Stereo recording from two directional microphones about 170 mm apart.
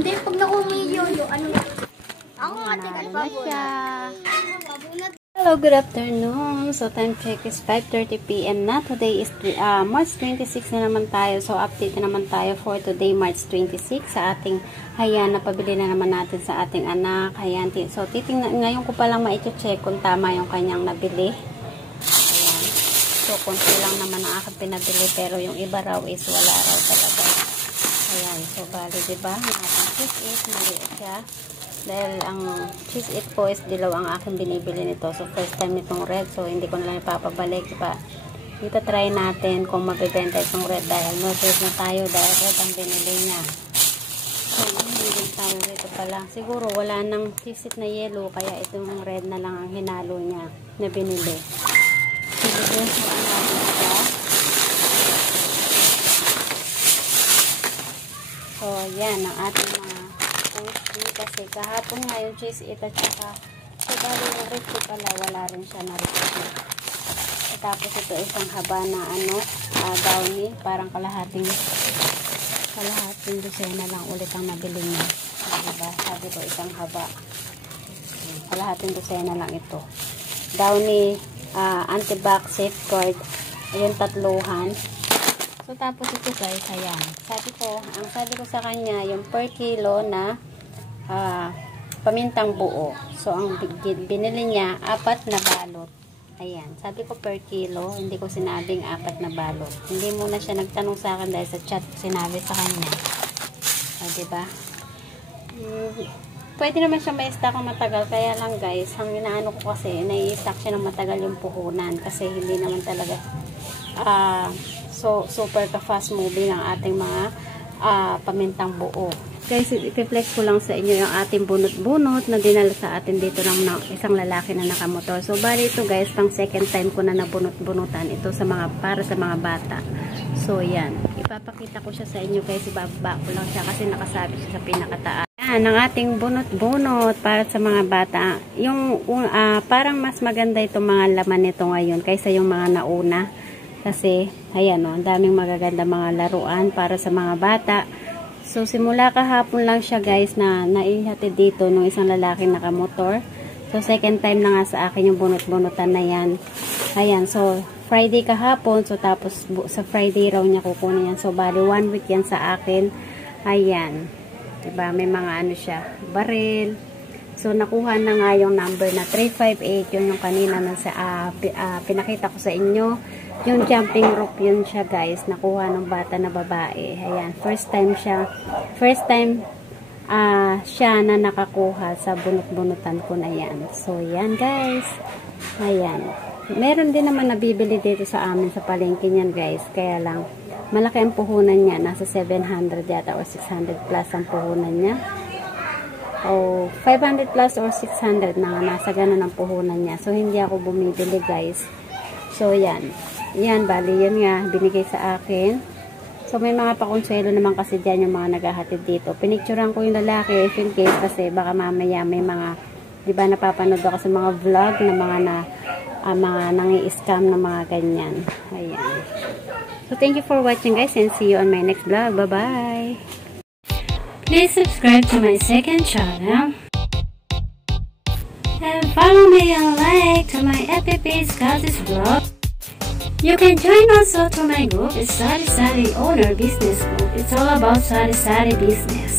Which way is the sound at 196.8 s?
15° left (ahead or behind).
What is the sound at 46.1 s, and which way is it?
Speech, 10° left (ahead or behind).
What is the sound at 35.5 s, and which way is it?
Speech, 10° left (ahead or behind).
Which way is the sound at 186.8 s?
20° left (ahead or behind).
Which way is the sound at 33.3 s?
5° left (ahead or behind).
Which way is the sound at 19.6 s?
20° left (ahead or behind).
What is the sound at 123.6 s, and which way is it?
Speech, centre (ahead or behind).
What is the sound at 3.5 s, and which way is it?
A child's voice, centre (ahead or behind).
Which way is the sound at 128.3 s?
5° left (ahead or behind).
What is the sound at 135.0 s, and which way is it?
Speech, centre (ahead or behind).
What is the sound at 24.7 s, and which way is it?
Speech, 10° left (ahead or behind).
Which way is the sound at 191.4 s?
15° left (ahead or behind).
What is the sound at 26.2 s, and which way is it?
Speech, 25° left (ahead or behind).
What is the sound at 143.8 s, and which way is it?
A woman's voice, 25° left (ahead or behind).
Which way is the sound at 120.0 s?
10° right (ahead or behind).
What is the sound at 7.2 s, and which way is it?
A woman's voice, 5° left (ahead or behind).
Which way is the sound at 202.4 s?
15° left (ahead or behind).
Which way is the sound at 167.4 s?
10° left (ahead or behind).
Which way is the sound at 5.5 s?
5° left (ahead or behind).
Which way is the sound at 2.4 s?
25° left (ahead or behind).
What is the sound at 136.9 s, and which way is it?
Speech, 10° left (ahead or behind).